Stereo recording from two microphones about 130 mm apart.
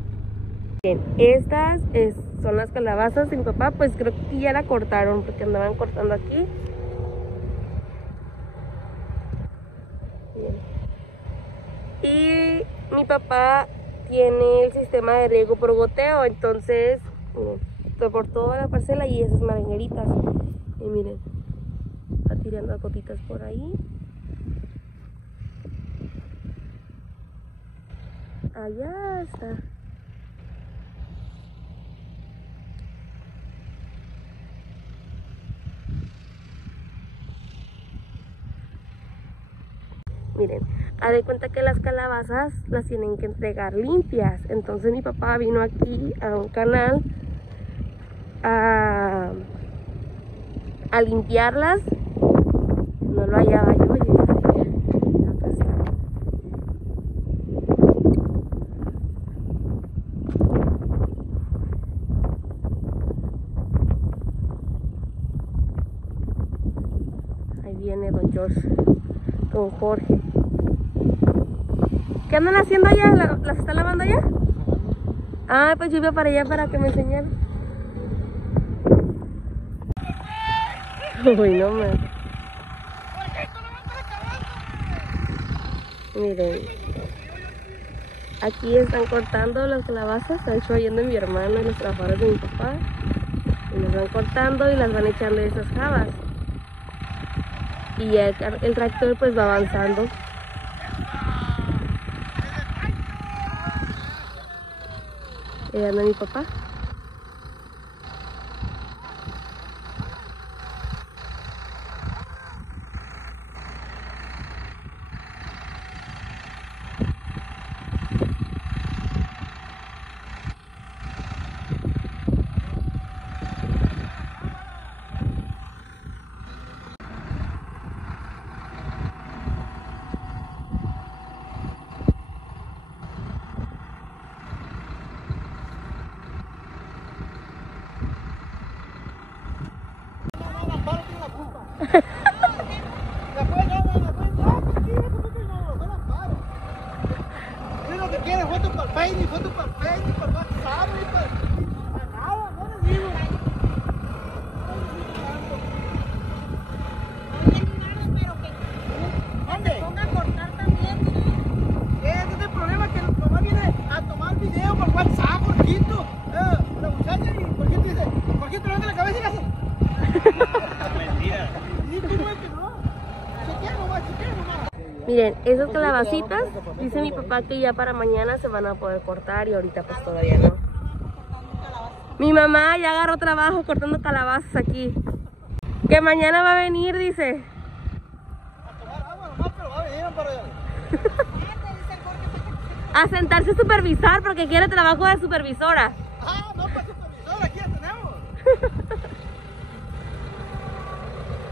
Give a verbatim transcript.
Bien, estas es, son las calabazas de mi papá, pues creo que ya la cortaron porque andaban cortando aquí. Bien. Y mi papá tiene el sistema de riego por goteo, entonces miren, por toda la parcela y esas marineritas. Y miren, va tirando las gotitas por ahí. Allá está. Miren, haz de cuenta que las calabazas las tienen que entregar limpias. Entonces mi papá vino aquí a un canal a, a limpiarlas. No lo hallaba yo. Y acá está. Ahí viene don George con Jorge. ¿Qué andan haciendo allá? ¿Las está lavando allá? Ah, pues yo iba para allá para que me enseñaran. Uy, no me... Miren. Aquí están cortando las calabazas. Está hecho yendo mi hermano y los trabajadores de mi papá. Y las van cortando y las van echando de esas jabas. Y el, el tractor pues va avanzando. Ahí anda mi papá. Miren, esas calabacitas, dice mi papá que ya para mañana se van a poder cortar y ahorita pues todavía no. Mi mamá ya agarró trabajo cortando calabazas aquí. Que mañana va a venir, dice. A sentarse a supervisar porque quiere trabajo de supervisora. Ah, no, para supervisora, aquí ya tenemos.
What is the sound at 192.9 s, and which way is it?
Speech, centre (ahead or behind).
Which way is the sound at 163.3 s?
20° right (ahead or behind).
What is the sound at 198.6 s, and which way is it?
Vehicle, centre (ahead or behind).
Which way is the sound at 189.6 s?
10° right (ahead or behind).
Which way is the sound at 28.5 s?
25° right (ahead or behind).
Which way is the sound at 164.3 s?
Centre (ahead or behind).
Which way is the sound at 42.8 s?
Centre (ahead or behind).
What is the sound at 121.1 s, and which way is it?
Vehicle, centre (ahead or behind).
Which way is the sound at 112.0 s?
25° right (ahead or behind).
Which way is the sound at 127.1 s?
5° left (ahead or behind).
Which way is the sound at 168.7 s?
Centre (ahead or behind).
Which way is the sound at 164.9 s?
Centre (ahead or behind).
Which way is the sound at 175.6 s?
Centre (ahead or behind).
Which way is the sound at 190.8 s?
Centre (ahead or behind).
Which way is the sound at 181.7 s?
Centre (ahead or behind).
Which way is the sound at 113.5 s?
20° right (ahead or behind).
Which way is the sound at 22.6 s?
10° right (ahead or behind).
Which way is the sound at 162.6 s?
15° right (ahead or behind).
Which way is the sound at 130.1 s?
30° left (ahead or behind).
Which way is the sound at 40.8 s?
Centre (ahead or behind).